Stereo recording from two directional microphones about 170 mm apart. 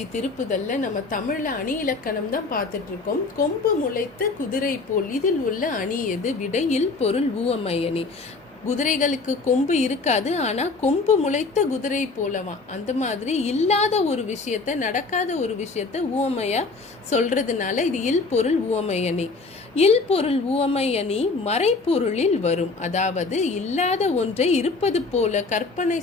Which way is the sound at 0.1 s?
45° left (ahead or behind).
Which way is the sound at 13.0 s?
40° left (ahead or behind).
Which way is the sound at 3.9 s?
55° left (ahead or behind).